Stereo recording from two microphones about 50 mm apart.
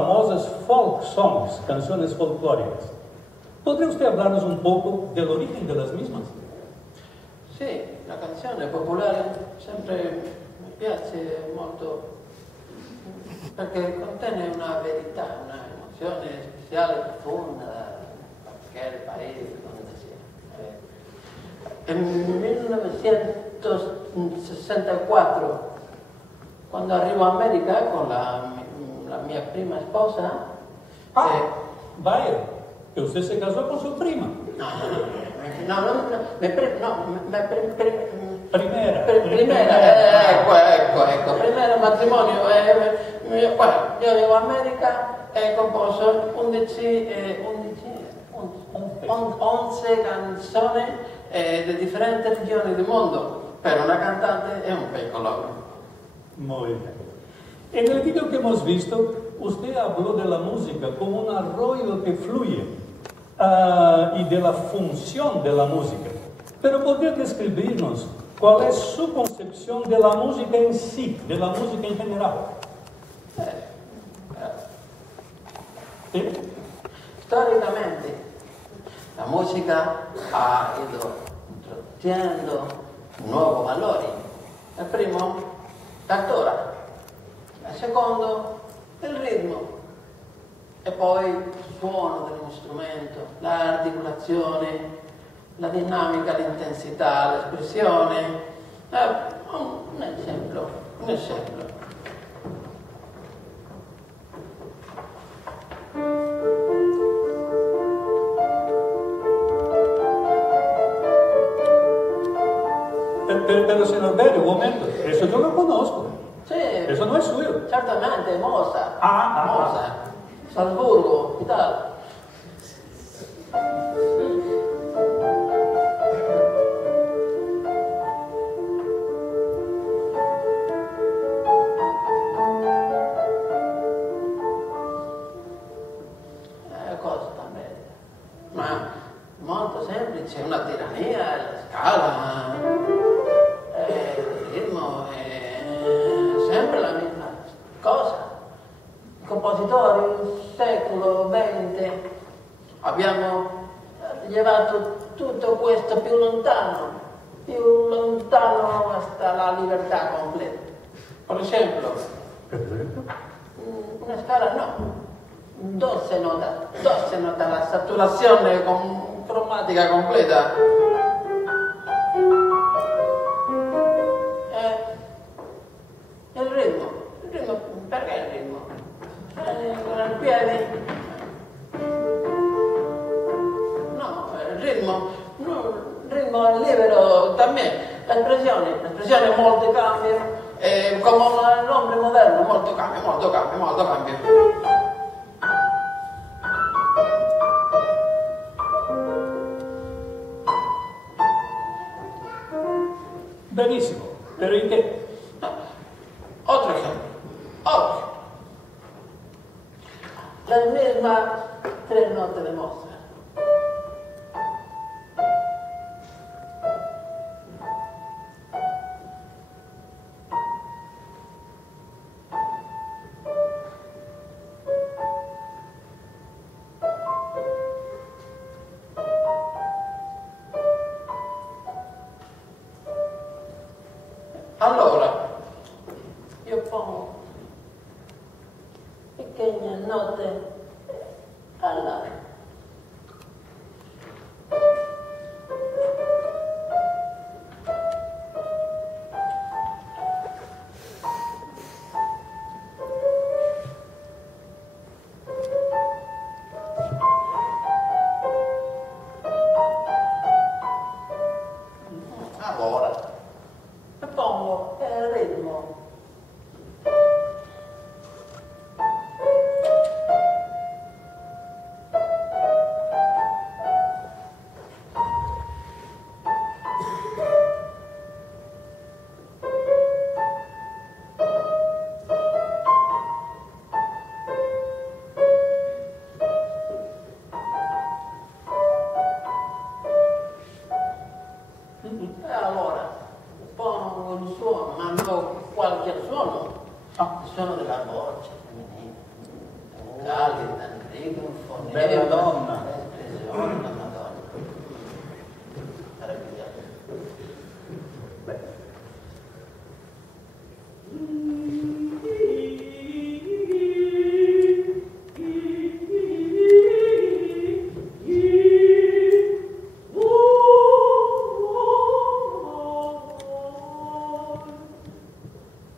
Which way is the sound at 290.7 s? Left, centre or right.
Centre.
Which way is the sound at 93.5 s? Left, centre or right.
Centre.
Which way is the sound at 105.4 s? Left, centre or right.
Centre.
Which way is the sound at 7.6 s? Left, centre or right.
Centre.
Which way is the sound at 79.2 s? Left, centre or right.
Centre.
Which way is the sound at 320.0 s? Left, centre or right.
Centre.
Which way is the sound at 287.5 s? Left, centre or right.
Centre.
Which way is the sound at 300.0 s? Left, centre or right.
Centre.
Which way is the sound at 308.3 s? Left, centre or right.
Left.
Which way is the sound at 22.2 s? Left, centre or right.
Centre.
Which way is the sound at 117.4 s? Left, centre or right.
Centre.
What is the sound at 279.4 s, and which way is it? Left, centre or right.
Music, centre.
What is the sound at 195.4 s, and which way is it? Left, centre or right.
Music, centre.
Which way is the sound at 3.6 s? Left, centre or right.
Centre.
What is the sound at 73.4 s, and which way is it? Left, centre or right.
Speech, left.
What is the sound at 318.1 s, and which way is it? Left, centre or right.
Choir, centre.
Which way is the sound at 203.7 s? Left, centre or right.
Centre.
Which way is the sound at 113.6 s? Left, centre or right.
Centre.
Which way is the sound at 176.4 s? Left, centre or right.
Centre.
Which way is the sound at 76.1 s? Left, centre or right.
Centre.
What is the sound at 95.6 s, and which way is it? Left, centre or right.
A woman's voice, centre.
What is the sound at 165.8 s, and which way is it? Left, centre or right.
A man's voice, centre.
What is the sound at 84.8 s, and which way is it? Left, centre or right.
A man's voice, centre.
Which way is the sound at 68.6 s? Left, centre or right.
Centre.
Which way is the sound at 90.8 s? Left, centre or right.
Centre.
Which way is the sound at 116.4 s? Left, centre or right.
Centre.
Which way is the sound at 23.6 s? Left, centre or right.
Centre.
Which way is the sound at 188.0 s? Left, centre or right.
Centre.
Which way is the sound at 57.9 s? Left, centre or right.
Centre.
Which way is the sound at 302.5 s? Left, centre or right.
Centre.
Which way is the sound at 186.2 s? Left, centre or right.
Centre.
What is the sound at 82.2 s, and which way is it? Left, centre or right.
A man's voice, centre.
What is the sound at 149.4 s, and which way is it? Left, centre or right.
Speech, centre.